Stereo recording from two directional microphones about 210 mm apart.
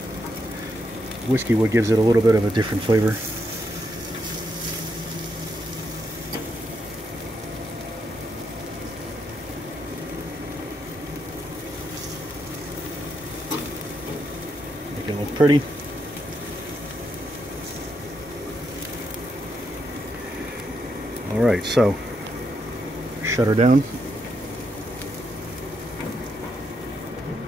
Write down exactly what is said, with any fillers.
whiskey wood gives it a little bit of a different flavor. Make it look pretty. Alright, so shut her down.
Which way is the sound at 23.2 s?
15° right (ahead or behind).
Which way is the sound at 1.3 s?
10° right (ahead or behind).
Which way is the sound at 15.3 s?
20° right (ahead or behind).